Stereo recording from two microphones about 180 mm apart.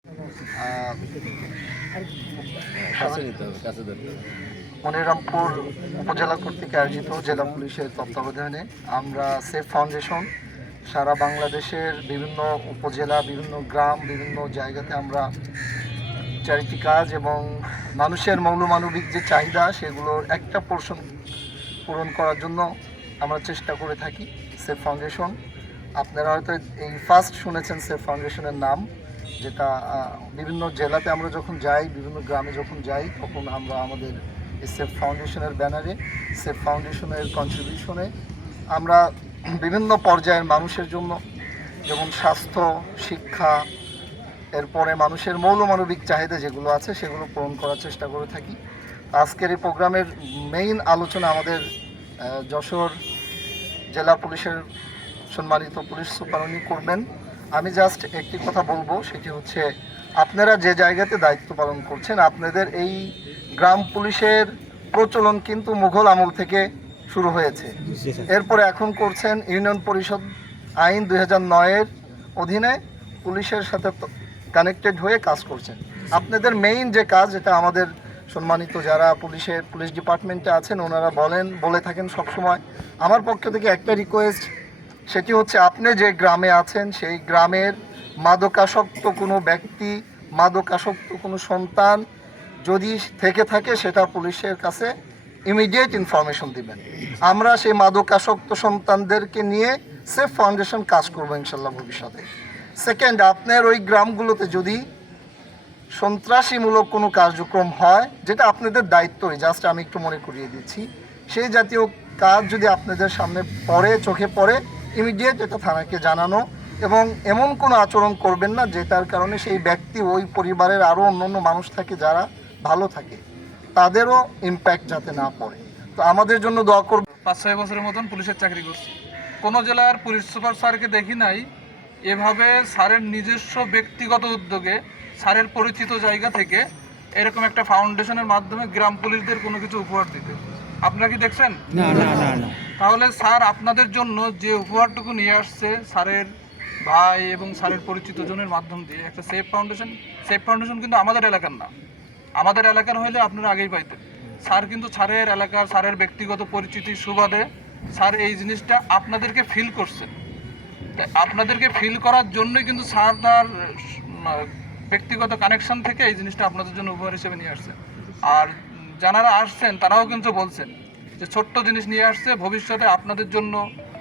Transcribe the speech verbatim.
মনিরামপুর উপজেলা কর্তৃক আয়োজিত জেলা পুলিশের তত্ত্বাবধানে আমরা সেফ ফাউন্ডেশন সারা বাংলাদেশের বিভিন্ন উপজেলা, বিভিন্ন গ্রাম, বিভিন্ন জায়গাতে আমরা চ্যারিটি কাজ এবং মানুষের মৌলমানবিক যে চাহিদা সেগুলোর একটা পোর্শন পূরণ করার জন্য আমরা চেষ্টা করে থাকি। সেফ ফাউন্ডেশন, আপনারা হয়তো এই ফার্স্ট শুনেছেন সেফ ফাউন্ডেশনের নাম, যেটা বিভিন্ন জেলাতে আমরা যখন যাই, বিভিন্ন গ্রামে যখন যাই, তখন আমরা আমাদের এই সেফ ফাউন্ডেশনের ব্যানারে, সেফ ফাউন্ডেশনের কন্ট্রিবিউশনে আমরা বিভিন্ন পর্যায়ের মানুষের জন্য, যেমন স্বাস্থ্য, শিক্ষা, এরপরে মানুষের মৌলমানবিক চাহিদা যেগুলো আছে সেগুলো পূরণ করার চেষ্টা করে থাকি। আজকের এই প্রোগ্রামের মেইন আলোচনা আমাদের যশোর জেলা পুলিশের সম্মানিত পুলিশ সুপার উনি করবেন। আমি জাস্ট একটি কথা বলবো, সেটি হচ্ছে আপনারা যে জায়গাতে দায়িত্ব পালন করছেন, আপনাদের এই গ্রাম পুলিশের প্রচলন কিন্তু মুঘল আমল থেকে শুরু হয়েছে। এরপরে এখন করছেন ইউনিয়ন পরিষদ আইন দুই হাজার নয়ের অধীনে পুলিশের সাথে কানেক্টেড হয়ে কাজ করছেন। আপনাদের মেইন যে কাজ, এটা আমাদের সম্মানিত যারা পুলিশে পুলিশ ডিপার্টমেন্টে আছেন ওনারা বলেন বলে থাকেন সবসময়, আমার পক্ষ থেকে একটা রিকোয়েস্ট, সেটি হচ্ছে আপনি যে গ্রামে আছেন সেই গ্রামের মাদকাসক্ত কোনো ব্যক্তি, মাদকাসক্ত কোনো সন্তান যদি থেকে থাকে সেটা পুলিশের কাছে ইমিডিয়েট ইনফরমেশন দিবেন। আমরা সেই মাদকাসক্ত সন্তানদেরকে নিয়ে সেফ ফাউন্ডেশন কাজ করবো ইনশাল্লাহ ভবিষ্যতে। সেকেন্ড, আপনার ওই গ্রামগুলোতে যদি সন্ত্রাসীমূলক কোনো কার্যক্রম হয়, যেটা আপনাদের দায়িত্বই, জাস্ট আমি একটু মনে করিয়ে দিচ্ছি, সেই জাতীয় কাজ যদি আপনাদের সামনে পড়ে, চোখে পড়ে, ইমিডিয়েট এটা থানাকে জানানো এবং এমন কোনো আচরণ করবেন না যেটার কারণে সেই ব্যক্তি, ওই পরিবারের আরও অন্য মানুষ থাকে যারা ভালো থাকে, তাদেরও ইম্প্যাক্ট যাতে না পড়ে। তো আমাদের জন্য দোয়া করব। পাঁচ ছয় বছরের মতন পুলিশের চাকরি করছি, কোনো জেলার পুলিশ সুপার স্যারকে দেখি নাই এভাবে স্যারের নিজস্ব ব্যক্তিগত উদ্যোগে স্যারের পরিচিত জায়গা থেকে এরকম একটা ফাউন্ডেশনের মাধ্যমে গ্রাম পুলিশদের কোনো কিছু উপহার দিতে। আপনারা কি দেখছেন? না না না। তাহলে স্যার আপনাদের জন্য যে উপহারটুকু নিয়ে আসছে স্যারের ভাই এবং স্যারের পরিচিত জনের মাধ্যম দিয়ে একটা সেফ ফাউন্ডেশন। সেফ ফাউন্ডেশন কিন্তু আমাদের এলাকার না, আমাদের এলাকার হলে আপনারা আগেই পাইতেন। স্যার কিন্তু স্যারের এলাকার, স্যারের ব্যক্তিগত পরিচিতির সুবাদে স্যার এই জিনিসটা আপনাদেরকে ফিল করছেন। আপনাদেরকে ফিল করার জন্যই কিন্তু স্যার তার ব্যক্তিগত কানেকশন থেকে এই জিনিসটা আপনাদের জন্য উপহার হিসেবে নিয়ে আসছে। আর যারা আসছেন তারাও কিন্তু বলছেন যে ছোট্ট জিনিস নিয়ে আসছে, ভবিষ্যতে আপনাদের জন্য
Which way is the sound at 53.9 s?
Centre (ahead or behind).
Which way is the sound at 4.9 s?
5° left (ahead or behind).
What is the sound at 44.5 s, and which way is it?
Speech, centre (ahead or behind).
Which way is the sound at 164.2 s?
55° left (ahead or behind).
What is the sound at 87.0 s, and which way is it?
Speech, 5° left (ahead or behind).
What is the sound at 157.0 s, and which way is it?
A man's voice, 40° left (ahead or behind).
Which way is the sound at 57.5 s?
5° left (ahead or behind).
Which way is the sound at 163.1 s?
40° left (ahead or behind).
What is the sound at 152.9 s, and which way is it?
A man's voice, 45° left (ahead or behind).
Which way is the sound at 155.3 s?
50° left (ahead or behind).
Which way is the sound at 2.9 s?
5° left (ahead or behind).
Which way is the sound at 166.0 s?
50° left (ahead or behind).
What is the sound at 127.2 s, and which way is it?
Speech, 20° left (ahead or behind).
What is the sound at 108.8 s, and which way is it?
Speech, 5° left (ahead or behind).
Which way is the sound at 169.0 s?
55° left (ahead or behind).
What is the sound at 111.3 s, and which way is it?
Speech, centre (ahead or behind).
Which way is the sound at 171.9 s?
55° left (ahead or behind).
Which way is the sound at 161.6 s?
60° left (ahead or behind).